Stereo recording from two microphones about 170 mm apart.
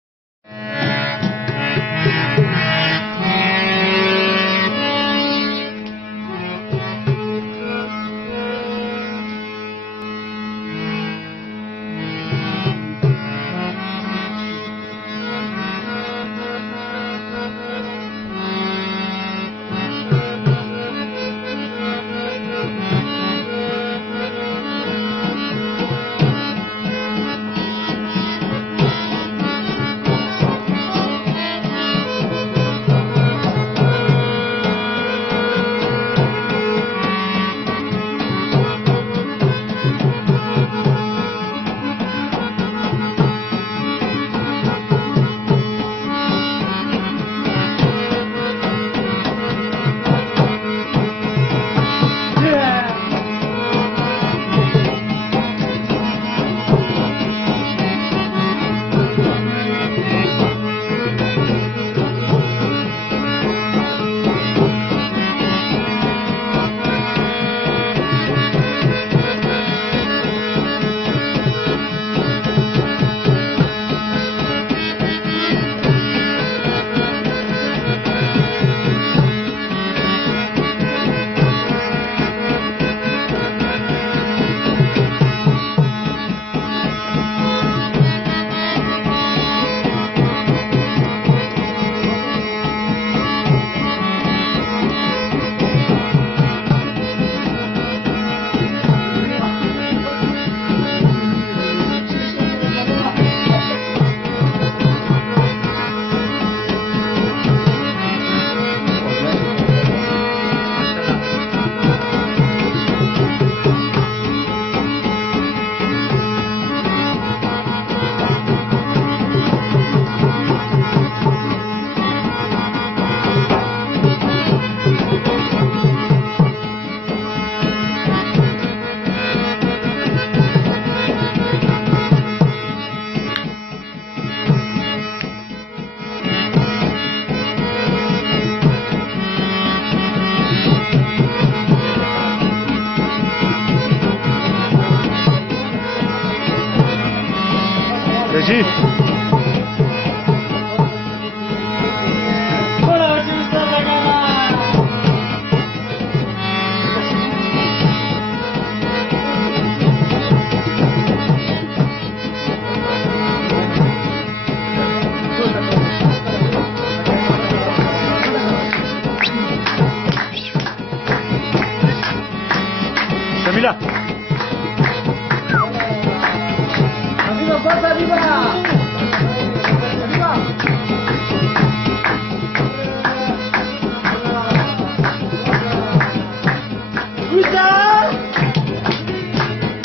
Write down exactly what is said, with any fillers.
Recep. Camila. Arriba, pasa arriba. Arriba. ¡Cuidado!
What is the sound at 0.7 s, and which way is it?
Music, 10° left (ahead or behind).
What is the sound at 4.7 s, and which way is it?
Music, 10° left (ahead or behind).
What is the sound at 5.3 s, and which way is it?
Music, 35° left (ahead or behind).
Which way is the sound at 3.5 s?
10° right (ahead or behind).